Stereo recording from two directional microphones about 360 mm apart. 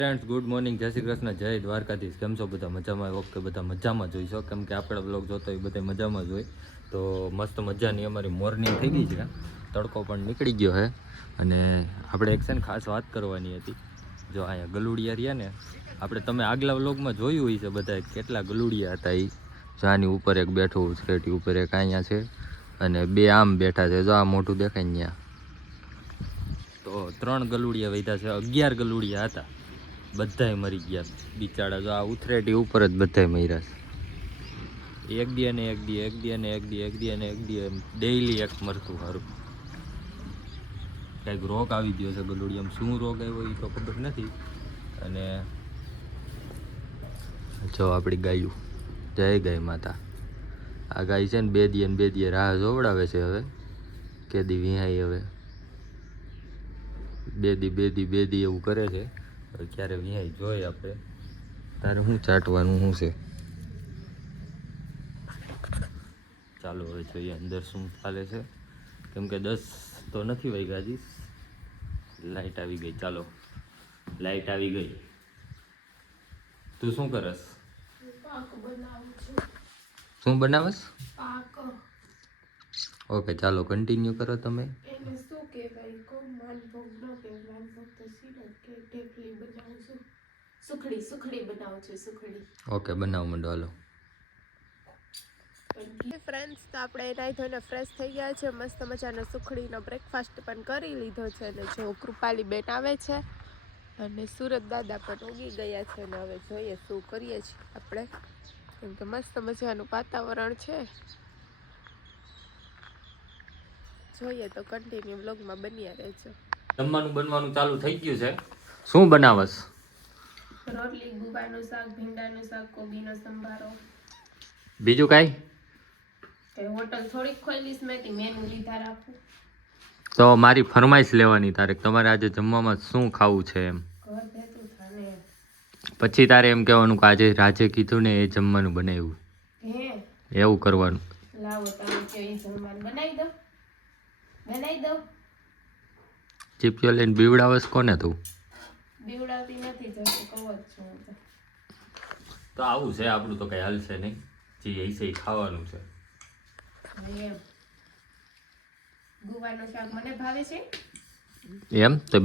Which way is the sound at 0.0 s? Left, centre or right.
Centre.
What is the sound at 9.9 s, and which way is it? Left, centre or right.
Speech, centre.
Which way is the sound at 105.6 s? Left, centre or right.
Centre.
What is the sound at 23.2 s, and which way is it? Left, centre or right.
Speech, centre.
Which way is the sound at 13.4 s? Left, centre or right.
Centre.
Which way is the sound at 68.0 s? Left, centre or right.
Centre.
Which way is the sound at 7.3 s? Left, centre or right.
Centre.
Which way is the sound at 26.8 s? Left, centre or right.
Centre.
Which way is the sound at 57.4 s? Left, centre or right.
Centre.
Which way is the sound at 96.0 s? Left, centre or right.
Centre.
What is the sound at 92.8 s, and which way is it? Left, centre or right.
Speech, centre.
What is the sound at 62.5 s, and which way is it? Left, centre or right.
Speech, right.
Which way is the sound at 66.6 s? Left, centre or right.
Centre.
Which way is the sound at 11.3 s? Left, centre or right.
Right.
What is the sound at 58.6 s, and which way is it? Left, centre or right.
Speech, centre.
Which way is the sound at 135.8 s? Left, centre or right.
Centre.